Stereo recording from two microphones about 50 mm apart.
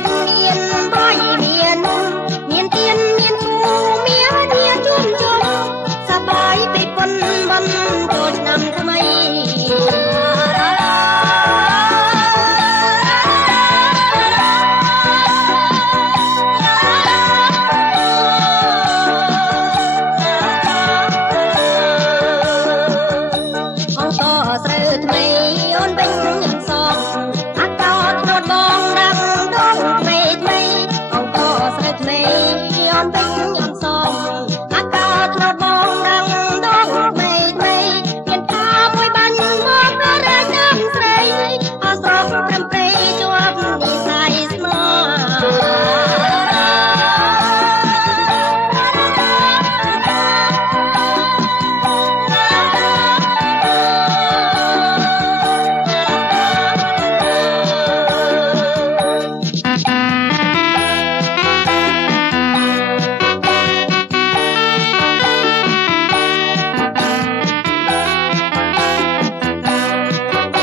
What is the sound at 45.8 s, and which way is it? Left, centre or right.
Music, right.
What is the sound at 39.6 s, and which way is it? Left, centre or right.
Music, right.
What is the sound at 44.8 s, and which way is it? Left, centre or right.
Music, right.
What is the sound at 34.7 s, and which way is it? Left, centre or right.
Music, right.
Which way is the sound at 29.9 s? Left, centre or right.
Right.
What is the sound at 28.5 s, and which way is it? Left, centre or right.
Music, right.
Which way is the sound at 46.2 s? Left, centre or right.
Right.